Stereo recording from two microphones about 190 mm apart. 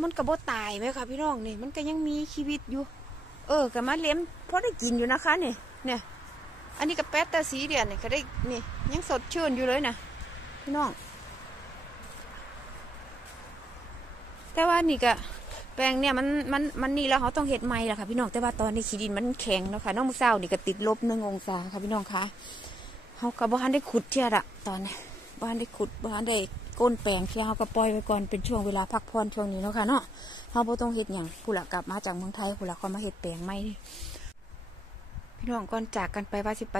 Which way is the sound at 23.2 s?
5° left (ahead or behind).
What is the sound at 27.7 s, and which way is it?
Speech, 40° left (ahead or behind).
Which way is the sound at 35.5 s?
5° right (ahead or behind).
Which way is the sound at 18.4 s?
10° right (ahead or behind).